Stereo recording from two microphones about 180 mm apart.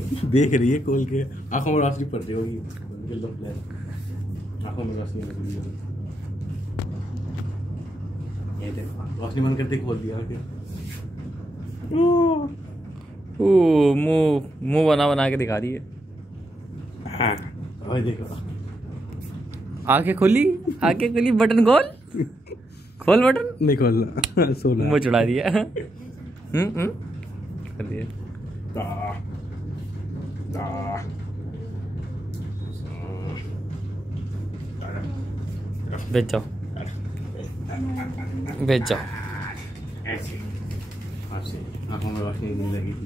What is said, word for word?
देख रही है खोल के, आंखों में रोशनी पड़ रही होगी, आंखों में रोशनी लग रही होगी। ये देखो रोशनी बंद करते खोल दिया आंखें। ओ मुंह मुंह बना बना के दिखा रही है। हाँ और देखो आंखें खोली, आंखें खोली, बटन खोल, खोल बटन नहीं खोलना, सोना मुँह चढ़ा दिया। हम्म हम्म कर दिया। दा दा भेज जाओ, भेज जाओ। आंखों में रोशनी नहीं लगी।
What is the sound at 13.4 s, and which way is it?
Speech, centre (ahead or behind).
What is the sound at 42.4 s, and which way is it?
Speech, 80° left.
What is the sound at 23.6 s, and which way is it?
Speech, 55° left (ahead or behind).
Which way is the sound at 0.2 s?
45° left (ahead or behind).